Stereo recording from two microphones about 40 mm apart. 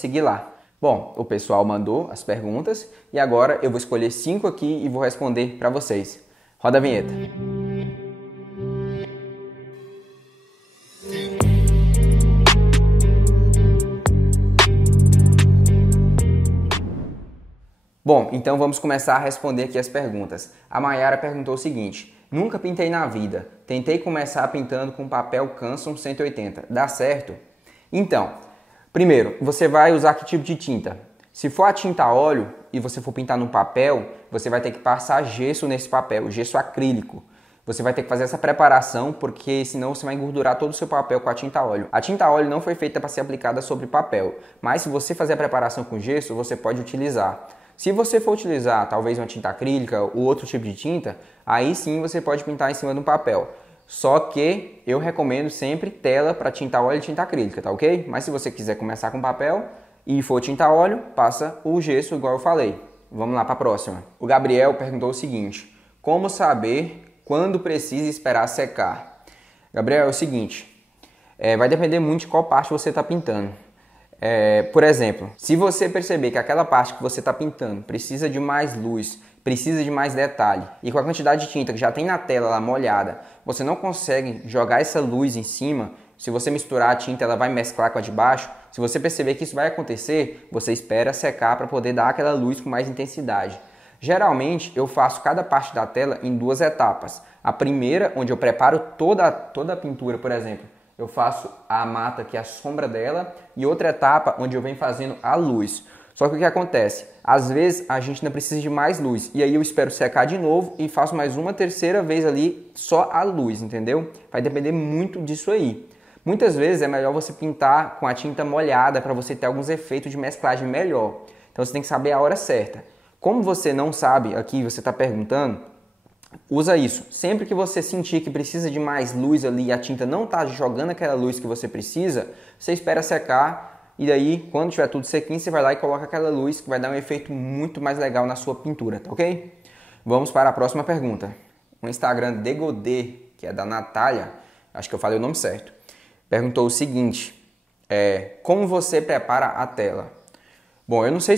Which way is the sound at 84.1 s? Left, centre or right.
Centre.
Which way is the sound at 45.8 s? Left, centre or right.
Left.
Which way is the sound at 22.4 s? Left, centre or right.
Right.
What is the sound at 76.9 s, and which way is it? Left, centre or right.
Speech, left.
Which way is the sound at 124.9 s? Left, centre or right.
Centre.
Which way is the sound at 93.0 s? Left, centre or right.
Left.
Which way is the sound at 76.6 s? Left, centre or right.
Left.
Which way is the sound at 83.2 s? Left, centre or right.
Left.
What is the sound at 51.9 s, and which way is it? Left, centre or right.
Speech, centre.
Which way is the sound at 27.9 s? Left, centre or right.
Right.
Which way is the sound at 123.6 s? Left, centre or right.
Centre.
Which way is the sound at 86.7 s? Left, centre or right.
Centre.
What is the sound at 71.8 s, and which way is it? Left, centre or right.
Speech, left.